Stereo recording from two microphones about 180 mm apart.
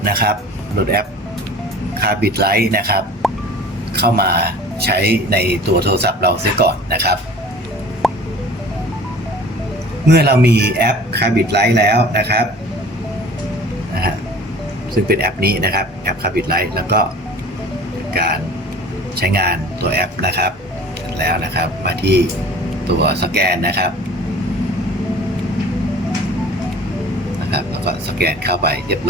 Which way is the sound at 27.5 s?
65° right (ahead or behind).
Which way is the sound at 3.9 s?
60° right (ahead or behind).